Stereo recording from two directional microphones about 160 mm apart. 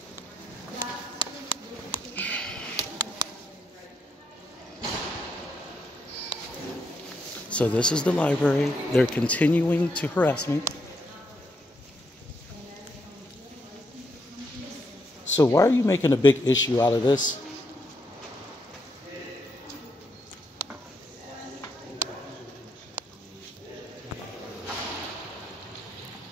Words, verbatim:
So this is the library. They're continuing to harass me. So why are you making a big issue out of this?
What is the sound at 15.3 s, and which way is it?
A man's voice, 20° left (ahead or behind).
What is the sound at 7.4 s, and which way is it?
Speech, 10° left (ahead or behind).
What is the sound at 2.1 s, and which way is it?
Sniff, 10° left (ahead or behind).